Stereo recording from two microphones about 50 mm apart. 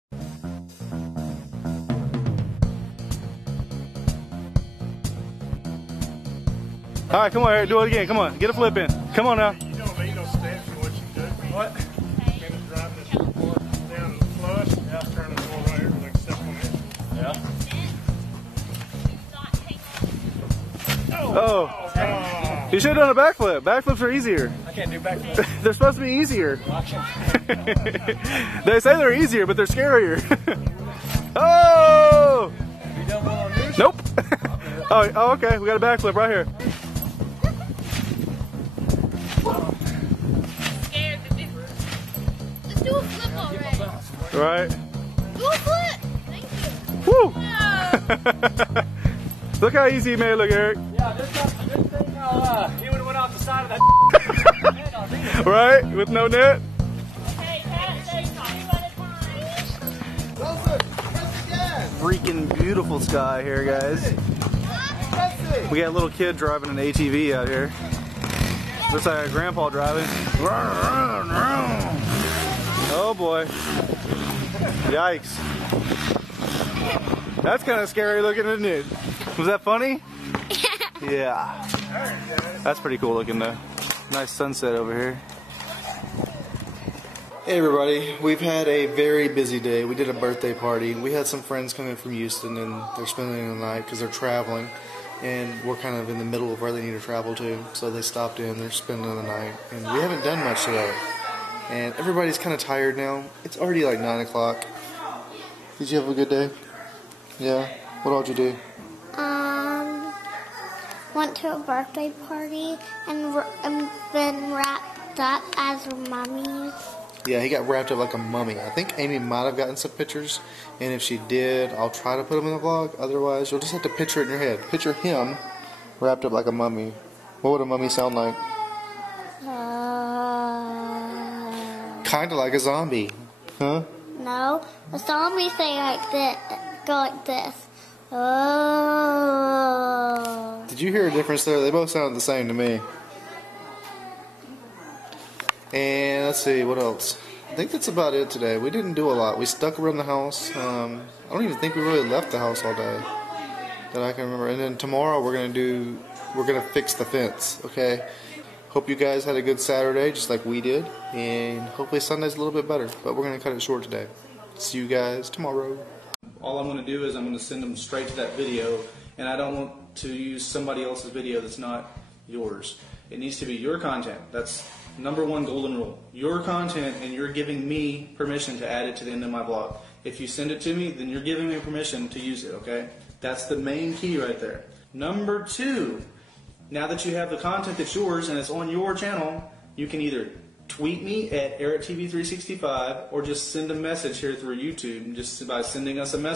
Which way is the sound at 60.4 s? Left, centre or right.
Centre.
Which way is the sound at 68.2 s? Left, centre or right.
Centre.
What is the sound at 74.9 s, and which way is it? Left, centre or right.
Vehicle, centre.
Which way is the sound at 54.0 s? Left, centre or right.
Right.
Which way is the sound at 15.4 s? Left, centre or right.
Centre.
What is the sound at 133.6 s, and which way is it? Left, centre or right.
Speech, centre.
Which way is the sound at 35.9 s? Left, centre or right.
Centre.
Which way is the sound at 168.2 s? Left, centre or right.
Right.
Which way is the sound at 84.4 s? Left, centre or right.
Centre.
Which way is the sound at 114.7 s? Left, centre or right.
Centre.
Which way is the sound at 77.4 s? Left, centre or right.
Centre.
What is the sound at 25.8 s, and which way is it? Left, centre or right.
Speech, right.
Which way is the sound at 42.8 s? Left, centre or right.
Centre.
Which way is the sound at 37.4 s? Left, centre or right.
Centre.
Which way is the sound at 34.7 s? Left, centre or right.
Centre.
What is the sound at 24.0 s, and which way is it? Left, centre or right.
Speech, right.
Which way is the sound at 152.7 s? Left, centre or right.
Centre.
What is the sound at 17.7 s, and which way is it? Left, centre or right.
Music, centre.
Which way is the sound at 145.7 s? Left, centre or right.
Centre.